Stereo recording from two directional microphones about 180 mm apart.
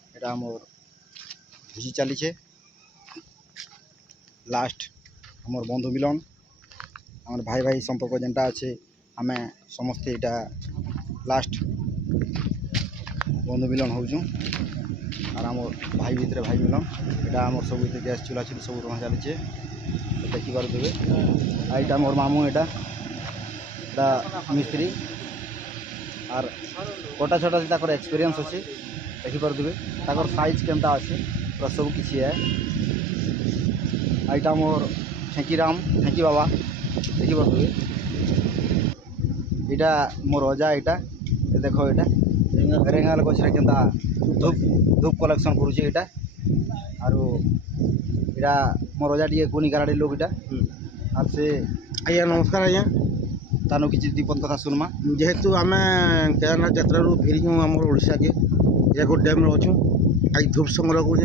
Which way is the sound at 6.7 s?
5° right (ahead or behind).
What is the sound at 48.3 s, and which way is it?
Speech, 10° right (ahead or behind).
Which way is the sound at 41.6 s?
10° right (ahead or behind).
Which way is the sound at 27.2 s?
15° right (ahead or behind).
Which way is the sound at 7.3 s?
10° left (ahead or behind).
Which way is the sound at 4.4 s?
5° left (ahead or behind).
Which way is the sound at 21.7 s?
15° right (ahead or behind).